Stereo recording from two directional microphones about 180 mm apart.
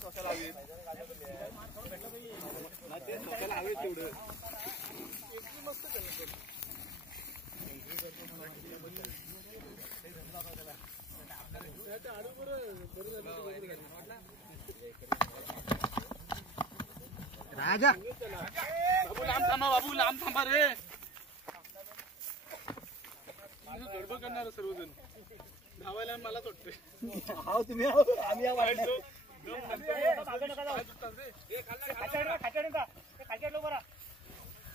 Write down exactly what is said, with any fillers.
राजा बाबू लांब थांबा बाबू लांब थांबा रे गडबड करणार सर्वजण धावायला मला वाटते हाव तुम्ही आम्ही वाढतो खाचड नका खाचड नका खाचड लो बरा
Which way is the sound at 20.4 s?
35° left (ahead or behind).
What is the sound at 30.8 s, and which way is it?
Speech, 40° left (ahead or behind).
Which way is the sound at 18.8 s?
15° right (ahead or behind).